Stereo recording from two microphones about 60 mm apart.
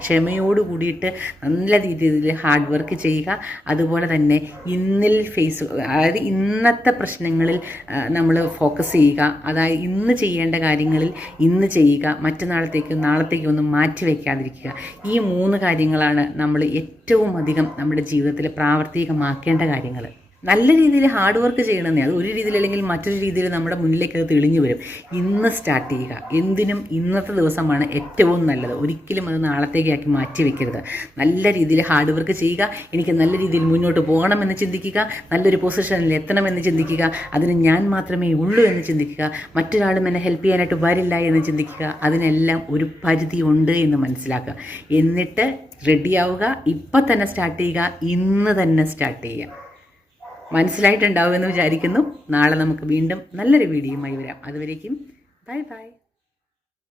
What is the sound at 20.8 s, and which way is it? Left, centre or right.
Speech, right.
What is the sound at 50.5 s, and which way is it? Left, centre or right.
Speech, right.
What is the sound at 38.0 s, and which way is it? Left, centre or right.
Speech, right.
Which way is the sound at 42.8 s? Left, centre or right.
Centre.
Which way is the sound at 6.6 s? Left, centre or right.
Right.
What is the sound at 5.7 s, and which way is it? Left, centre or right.
Speech, centre.